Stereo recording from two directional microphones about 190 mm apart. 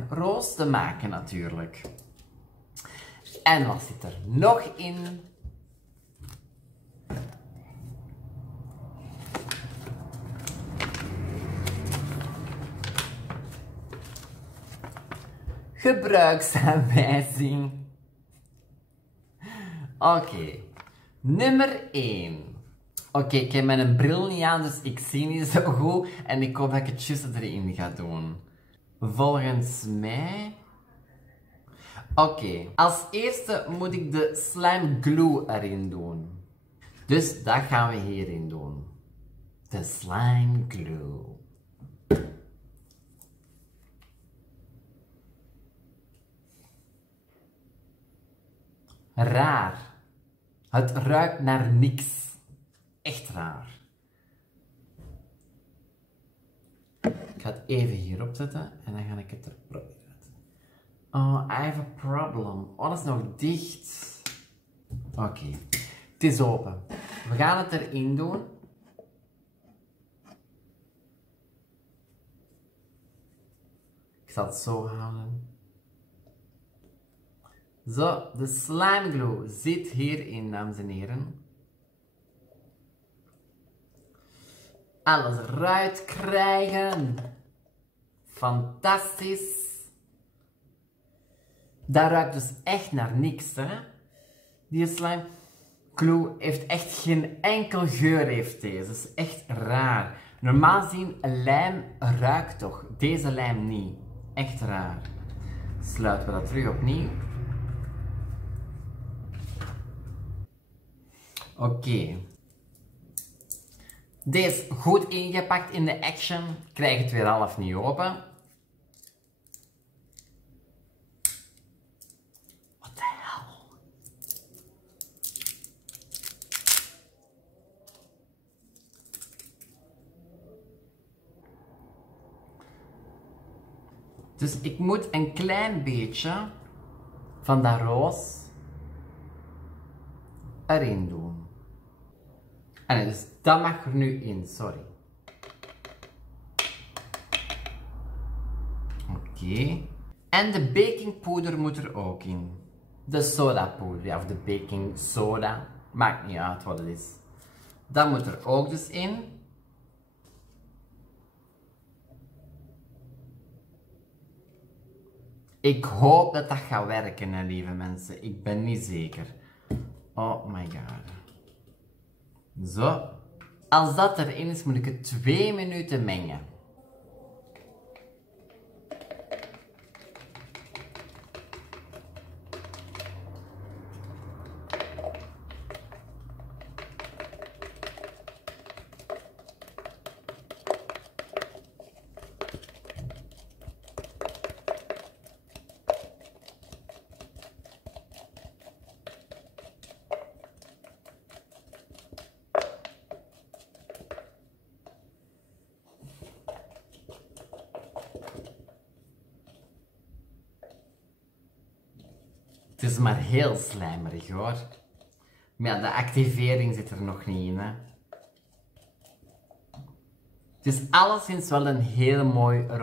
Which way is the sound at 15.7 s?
15° left (ahead or behind).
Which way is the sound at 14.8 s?
Centre (ahead or behind).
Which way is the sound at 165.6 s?
10° left (ahead or behind).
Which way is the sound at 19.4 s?
5° left (ahead or behind).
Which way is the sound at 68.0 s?
15° left (ahead or behind).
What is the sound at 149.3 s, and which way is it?
Speech, centre (ahead or behind).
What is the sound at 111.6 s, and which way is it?
Speech, 5° left (ahead or behind).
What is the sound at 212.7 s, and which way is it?
Speech, centre (ahead or behind).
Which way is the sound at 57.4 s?
10° left (ahead or behind).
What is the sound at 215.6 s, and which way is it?
Speech, 5° left (ahead or behind).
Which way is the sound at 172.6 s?
Centre (ahead or behind).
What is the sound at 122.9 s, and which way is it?
Music, 5° left (ahead or behind).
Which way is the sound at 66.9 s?
15° left (ahead or behind).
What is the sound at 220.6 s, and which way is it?
Speech, 5° left (ahead or behind).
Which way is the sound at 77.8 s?
10° left (ahead or behind).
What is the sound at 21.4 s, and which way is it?
A man's voice, 5° left (ahead or behind).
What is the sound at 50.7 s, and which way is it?
Speech, 10° left (ahead or behind).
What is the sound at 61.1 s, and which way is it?
Speech, 10° left (ahead or behind).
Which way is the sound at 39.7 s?
5° left (ahead or behind).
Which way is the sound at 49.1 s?
10° left (ahead or behind).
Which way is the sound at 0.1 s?
10° left (ahead or behind).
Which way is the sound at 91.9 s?
5° left (ahead or behind).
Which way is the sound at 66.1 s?
15° left (ahead or behind).